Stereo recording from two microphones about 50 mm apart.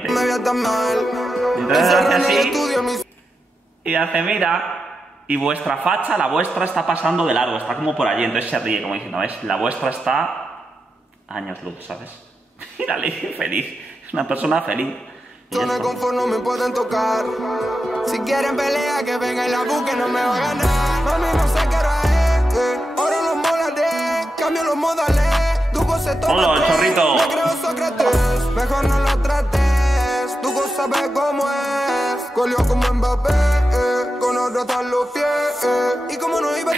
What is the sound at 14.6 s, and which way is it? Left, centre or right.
A man's voice, right.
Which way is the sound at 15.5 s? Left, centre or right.
Centre.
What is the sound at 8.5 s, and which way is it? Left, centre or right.
Speech, centre.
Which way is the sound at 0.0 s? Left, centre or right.
Centre.